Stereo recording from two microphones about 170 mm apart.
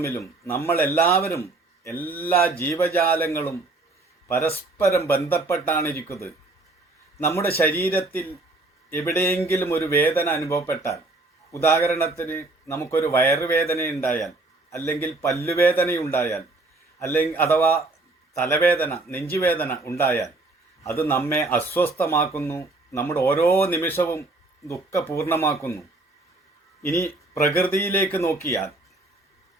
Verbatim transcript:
ും നമ്മളെല്ലാവരും എല്ലാ ജീവജാലങ്ങളും പരസ്പരം ബന്ധപ്പെട്ടാണ് ഇരിക്കുന്നത്. നമ്മുടെ ശരീരത്തിൽ എവിടെയെങ്കിലും ഒരു വേദന അനുഭവപ്പെട്ടാൽ, ഉദാഹരണത്തിന് നമുക്കൊരു വയറുവേദനയുണ്ടായാൽ, അല്ലെങ്കിൽ പല്ലുവേദനയുണ്ടായാൽ, അല്ലെങ്കിൽ അഥവാ തലവേദന, നെഞ്ചുവേദന ഉണ്ടായാൽ, അത് നമ്മെ അസ്വസ്ഥമാക്കുന്നു, നമ്മുടെ ഓരോ നിമിഷവും ദുഃഖപൂർണമാക്കുന്നു. ഇനി പ്രകൃതിയിലേക്ക് നോക്കിയാൽ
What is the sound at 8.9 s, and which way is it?
Speech, 15° left (ahead or behind).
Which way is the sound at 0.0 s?
15° left (ahead or behind).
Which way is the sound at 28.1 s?
15° left (ahead or behind).